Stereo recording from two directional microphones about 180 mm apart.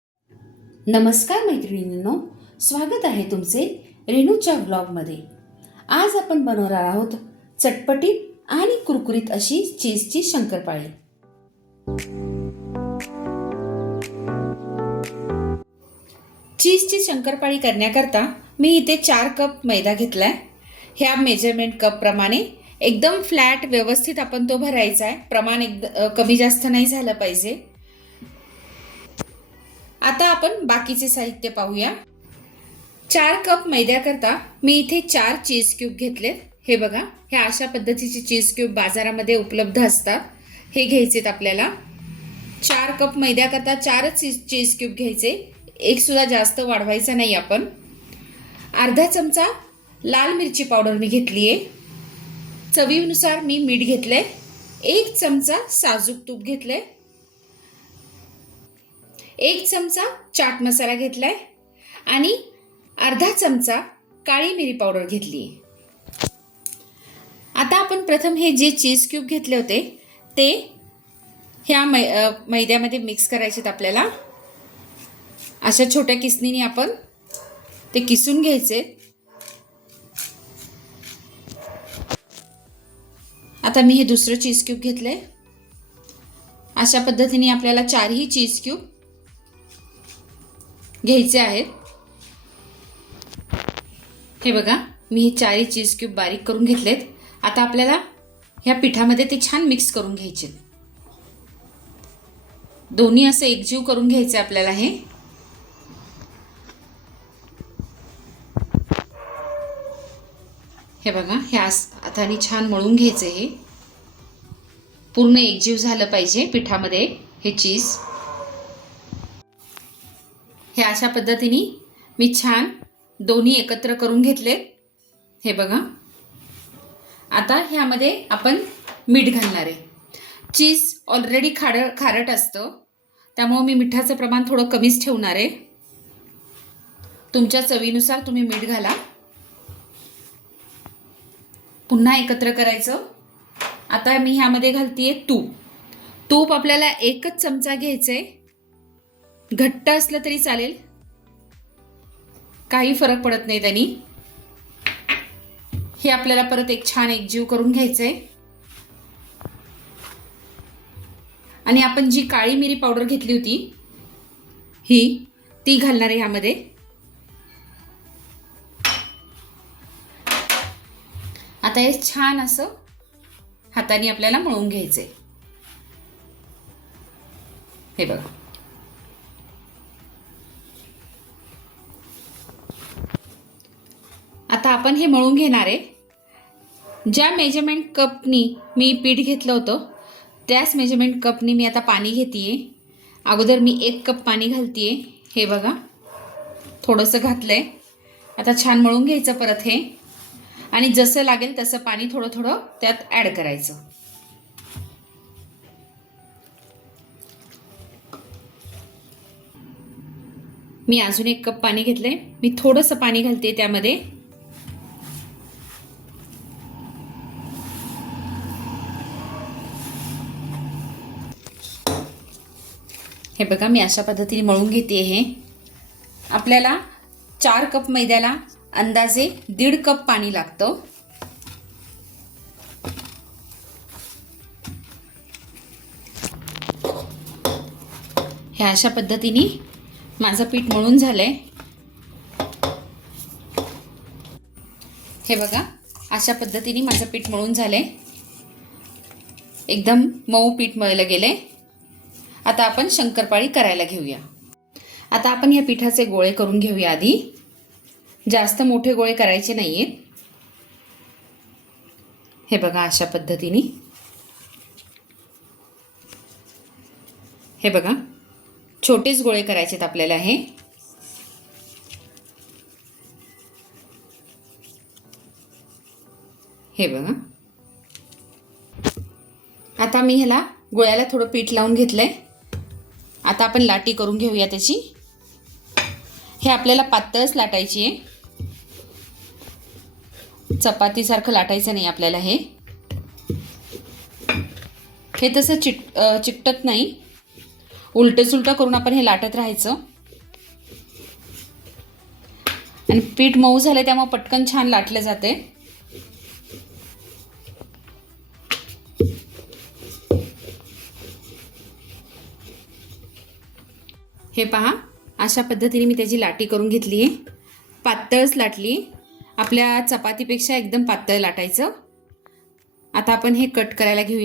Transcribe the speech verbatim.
नमस्कार मैत्रिणींनो, स्वागत आहे तुमचे रेणूच्या व्लॉगमध्ये। आज आपण बनवणार आहोत चटपटीत आणि कुरकुरीत अशी चीजची शंकरपाळी। चीजची शंकरपाळी करण्याकरता मी इथे चार कप मैदा घेतलाय। ह्या मेजरमेंट कप प्रमाणे एकदम फ्लॅट व्यवस्थित आपण तो भरायचा आहे। प्रमाण एकदम कमी जास्त नाही झालं पाहिजे। आता आपण बाकीचे साहित्य पाहूया। चार कप मैद्याकरता मी इथे चार चीज क्यूब घेतले। हे बघा, ह्या अशा पद्धतीचे चीज क्यूब बाजारामध्ये उपलब्ध असतात। हे घ्यायचेत आपल्याला। चार कप मैद्याकरता चारच चीज क्यूब घ्यायचे, एक सुद्धा जास्त वाढवायचा नाही आपण। अर्धा चमचा लाल मिरची पावडर मी घेतली आहे। चवीनुसार मी मीठ घेतले। एक चमचा साजूक तूप घेतले। एक चमचा चाट मसाला घेतलाय आणि अर्धा चमचा काळी मिरी पावडर घेतली। आता आपण प्रथम हे जे चीज क्यूब घेतले होते ते ह्या मै मैद्यामध्ये मिक्स करायचे। आपल्याला अशा छोट्या किसनीने आपण ते किसून घ्यायचे। आता मी हे दुसरं चीज क्यूब घेतले। अशा पद्धतीने आपल्याला चारही चीज क्यूब घ्यायचे आहेत। हे बघा, मी हे चारही चीज क्यूब बारीक करून घेतलेत। आता आपल्याला ह्या पिठामध्ये ते छान मिक्स करून घ्यायचे। दोन्ही असं एकजीव करून घ्यायचे आपल्याला। हे हे बघा, ह्या हाताने छान मळून घ्यायचे। हे पूर्ण एकजीव झालं पाहिजे पिठामध्ये हे चीज। हे अशा पद्धतीने मी छान दोन्ही एकत्र करून घेतले। हे बघा, आता ह्यामध्ये आपण मीठ घालणार आहे। चीज ऑलरेडी खार खारट असतं, त्यामुळे मी मिठाचं प्रमाण थोडं कमीच ठेवणार आहे। तुमच्या चवीनुसार तुम्ही मीठ घाला। पुन्हा एकत्र करायचं। आता मी ह्यामध्ये घालतेय तूप। तूप आपल्याला एकच चमचा घ्यायचंय। घट्ट असलं तरी चालेल, काही फरक पडत नाही त्यांनी। हे आपल्याला परत एक छान एकजीव करून घ्यायचंय। आणि आपण जी काळी मिरी पावडर घेतली होती ही ती घालणार आहे ह्यामध्ये। आता हे छान असं हाताने आपल्याला मळून घ्यायचे. हे बघा, आता आपण हे मळून घेणार आहे. ज्या मेजरमेंट कपनी मी पीठ घेतलं होतं त्याच मेजरमेंट कपनी मी आता पाणी घेते. अगोदर मी एक कप पाणी घालते. हे बघा, थोडंसं घातलं आहे. आता छान मळून घ्यायचं परत हे, आणि जसं लागेल तसं पाणी थोडं थोडं त्यात ॲड करायचं. मी अजून एक कप पाणी घेतलंय. मी थोडंसं पाणी घालते त्यामध्ये. हे बघा, मी अशा पद्धतीने मळून घेते. हे आपल्याला चार कप मैद्याला अंदाजे दीड कप पाणी लागतं. हे अशा पद्धतीने माझं पीठ मळून झालंय. हे बघा, अशा पद्धतीने माझं पीठ मळून झालंय. एकदम मऊ पीठ मळलं गेलंय. आता आपण शंकरपाळी करायला घेऊया. आता आपण या पिठाचे गोळे करून घेऊया. आधी जास्त मोठे गोळे करायचे नाहीयेत. हे बघा, अशा पद्धतीने. हे बघा, छोटेच गोळे करायचे आहेत आपल्याला. हे हे बघा, आता मी ह्याला गोळ्याला थोडं पीठ लावून घेतलंय. आता आपण लाटी करून घेऊया त्याची. हे आपल्याला पातळच लाटायची आहे, चपातीसारखं लाटायचं नाही आपल्याला. हे हे तसं चिट चिकटत नाही. उलटं सुलटं करून आपण हे लाटत राहायचं. आणि पीठ मऊ झालं त्यामुळे पटकन छान लाटलं जाते. हे पहा, अशा पद्धतीने मी त्याची लाटी करून घेतली आहे. पातळच लाटली. आपल्या चपातीपेक्षा एकदम पातळ लाटायचं. आता आपण हे कट करायला घेऊया.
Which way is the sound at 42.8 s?
55° right (ahead or behind).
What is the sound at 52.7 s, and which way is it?
A woman's voice, 60° right (ahead or behind).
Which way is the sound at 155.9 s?
65° right (ahead or behind).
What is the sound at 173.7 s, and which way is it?
A woman's voice, 70° right (ahead or behind).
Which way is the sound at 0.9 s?
30° left (ahead or behind).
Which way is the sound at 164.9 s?
55° right (ahead or behind).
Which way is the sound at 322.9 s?
65° right (ahead or behind).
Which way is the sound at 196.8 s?
55° right (ahead or behind).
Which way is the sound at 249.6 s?
45° right (ahead or behind).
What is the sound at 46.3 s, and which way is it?
A woman's voice, 50° right (ahead or behind).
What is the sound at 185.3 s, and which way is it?
A woman's voice, 60° right (ahead or behind).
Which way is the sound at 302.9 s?
45° right (ahead or behind).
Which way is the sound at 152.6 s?
60° right (ahead or behind).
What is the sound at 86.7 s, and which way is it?
A woman's voice, 50° right (ahead or behind).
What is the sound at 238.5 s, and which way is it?
A woman's voice, 55° right (ahead or behind).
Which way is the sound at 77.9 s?
45° right (ahead or behind).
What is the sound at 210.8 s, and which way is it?
A woman's voice, 60° right (ahead or behind).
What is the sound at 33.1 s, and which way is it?
A woman's voice, 55° right (ahead or behind).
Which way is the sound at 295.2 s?
50° right (ahead or behind).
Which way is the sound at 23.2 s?
45° right (ahead or behind).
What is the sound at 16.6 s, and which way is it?
Speech, 50° right (ahead or behind).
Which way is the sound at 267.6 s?
45° right (ahead or behind).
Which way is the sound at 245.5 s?
50° right (ahead or behind).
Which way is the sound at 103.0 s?
65° right (ahead or behind).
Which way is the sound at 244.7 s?
50° right (ahead or behind).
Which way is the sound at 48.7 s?
55° right (ahead or behind).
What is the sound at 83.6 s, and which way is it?
A woman's voice, 50° right (ahead or behind).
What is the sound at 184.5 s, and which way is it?
A woman's voice, 60° right (ahead or behind).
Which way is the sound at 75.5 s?
45° right (ahead or behind).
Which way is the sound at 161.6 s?
70° right (ahead or behind).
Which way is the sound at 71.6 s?
45° right (ahead or behind).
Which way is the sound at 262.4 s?
50° right (ahead or behind).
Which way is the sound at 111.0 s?
60° right (ahead or behind).